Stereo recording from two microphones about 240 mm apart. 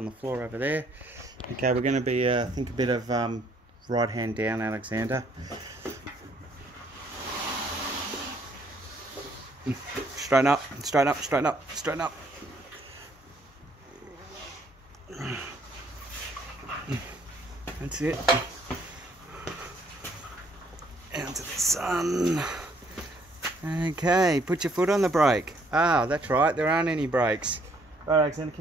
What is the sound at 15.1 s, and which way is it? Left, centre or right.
Dog, centre.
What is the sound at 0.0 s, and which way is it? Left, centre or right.
Speech, centre.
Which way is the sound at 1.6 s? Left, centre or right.
Right.